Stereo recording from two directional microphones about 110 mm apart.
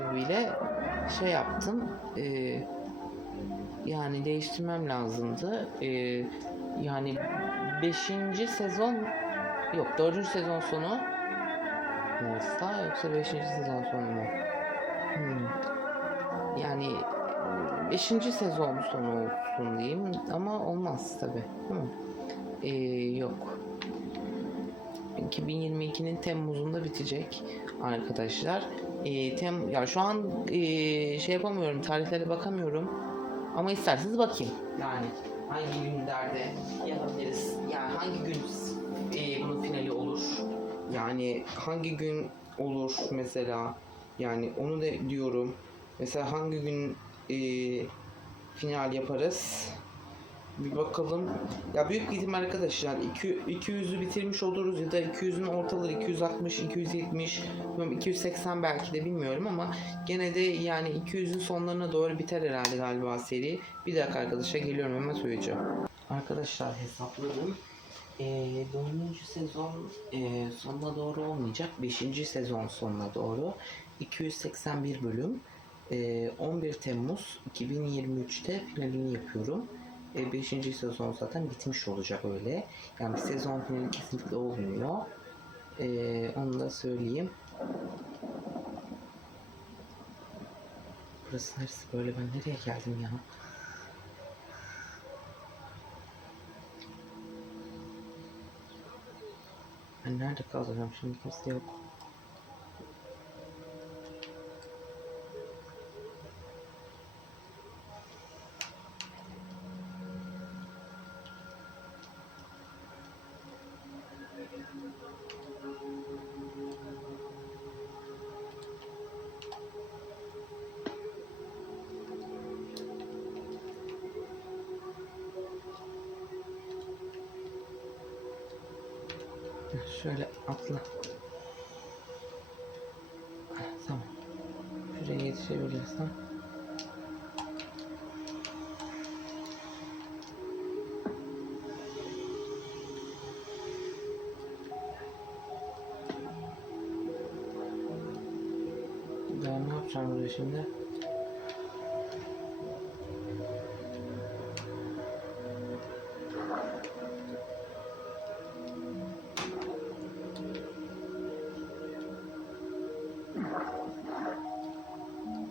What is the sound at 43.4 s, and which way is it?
Speech, 15° right (ahead or behind).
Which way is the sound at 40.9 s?
15° right (ahead or behind).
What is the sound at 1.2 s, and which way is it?
Speech, 30° right (ahead or behind).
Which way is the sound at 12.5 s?
10° right (ahead or behind).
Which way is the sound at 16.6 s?
20° right (ahead or behind).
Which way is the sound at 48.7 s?
10° right (ahead or behind).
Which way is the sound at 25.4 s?
15° right (ahead or behind).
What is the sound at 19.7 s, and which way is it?
Speech, 15° right (ahead or behind).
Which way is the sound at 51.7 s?
10° right (ahead or behind).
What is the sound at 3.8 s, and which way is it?
A woman's voice, 30° right (ahead or behind).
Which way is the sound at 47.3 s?
10° right (ahead or behind).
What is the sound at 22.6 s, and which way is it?
Speech, 15° right (ahead or behind).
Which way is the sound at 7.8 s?
Centre (ahead or behind).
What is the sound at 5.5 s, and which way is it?
Speech, 10° right (ahead or behind).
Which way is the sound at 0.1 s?
30° right (ahead or behind).